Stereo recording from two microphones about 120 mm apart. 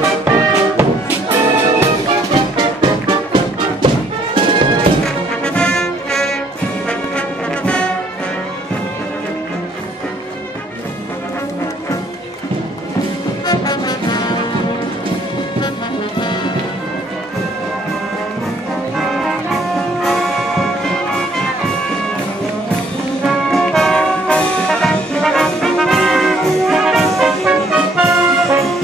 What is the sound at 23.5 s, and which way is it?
Brass instrument, 5° left (ahead or behind).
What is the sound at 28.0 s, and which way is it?
Music, 25° right (ahead or behind).